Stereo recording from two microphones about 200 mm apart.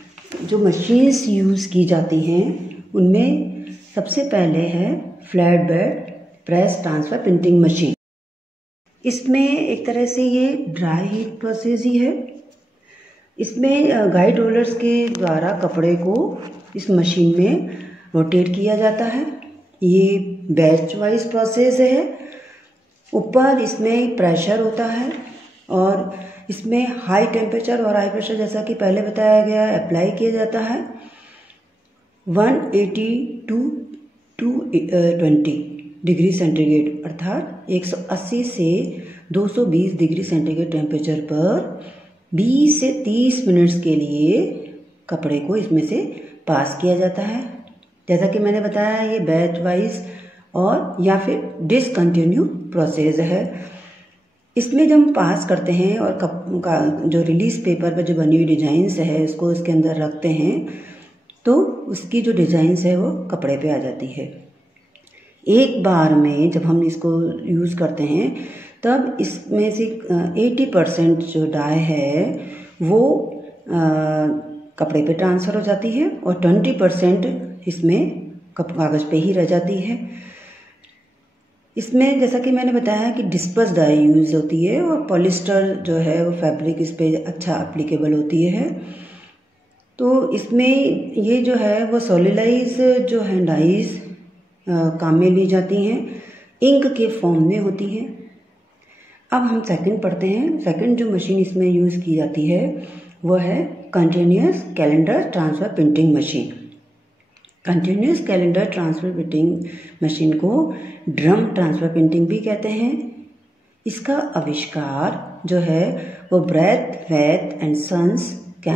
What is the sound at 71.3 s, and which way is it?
Speech, 10° right (ahead or behind).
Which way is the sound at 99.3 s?
10° right (ahead or behind).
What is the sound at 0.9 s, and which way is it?
A woman's voice, centre (ahead or behind).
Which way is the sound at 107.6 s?
10° right (ahead or behind).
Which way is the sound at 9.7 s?
Centre (ahead or behind).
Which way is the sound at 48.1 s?
10° right (ahead or behind).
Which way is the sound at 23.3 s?
10° right (ahead or behind).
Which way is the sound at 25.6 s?
10° right (ahead or behind).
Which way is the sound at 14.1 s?
10° left (ahead or behind).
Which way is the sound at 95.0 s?
10° right (ahead or behind).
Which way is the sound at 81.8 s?
10° right (ahead or behind).